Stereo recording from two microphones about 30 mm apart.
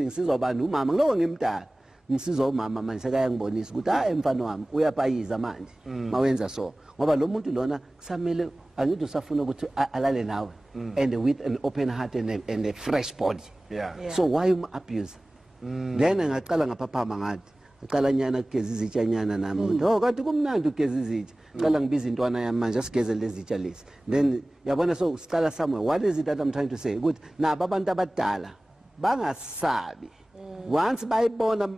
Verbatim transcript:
Ngisizwa bani umama ngilo ngimdala ngisizwa umama manje sekayangibonisa ukuthi hayi mfana wami uyapayiza manje mawenza so ngoba lo muntu lona kusamele angithi usafuna ukuthi alale nawe and with an open heart and a, and a fresh body yeah. Yeah. So why um abuse mm. Then ngaqala ngaphaphama ngathi ngaqala nyana kugeza izitsha nyana nami mm. Oh kanti kumnandi ugeza izitsha ngaqala mm. ngibiza intwana yami manje asigeze lezi zitsha lezi then yabona so sicala somewhere what is it that I'm trying to say ukuthi nabo abantu abadala bangasabi mm. Once bayibona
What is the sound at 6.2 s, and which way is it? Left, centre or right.
Speech, right.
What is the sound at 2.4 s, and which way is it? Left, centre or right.
A man's voice, centre.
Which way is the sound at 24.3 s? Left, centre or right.
Centre.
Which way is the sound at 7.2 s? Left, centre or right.
Centre.